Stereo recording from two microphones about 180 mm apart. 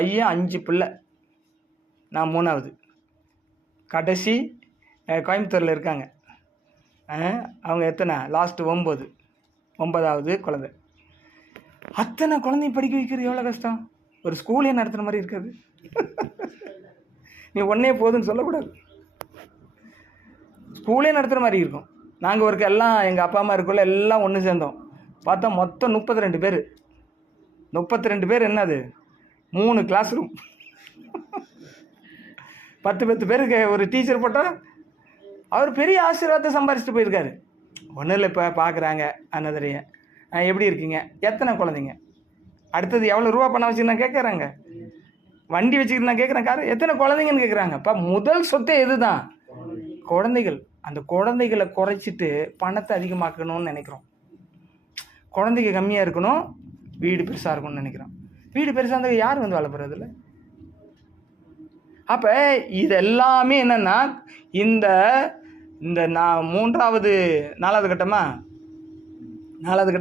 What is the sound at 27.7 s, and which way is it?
A man's voice, 10° left (ahead or behind).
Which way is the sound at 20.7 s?
10° left (ahead or behind).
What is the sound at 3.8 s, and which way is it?
Speech, 10° left (ahead or behind).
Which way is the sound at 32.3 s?
10° left (ahead or behind).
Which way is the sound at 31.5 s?
Centre (ahead or behind).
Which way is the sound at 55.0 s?
10° left (ahead or behind).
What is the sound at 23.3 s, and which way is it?
A man's voice, 10° left (ahead or behind).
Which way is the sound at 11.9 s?
10° left (ahead or behind).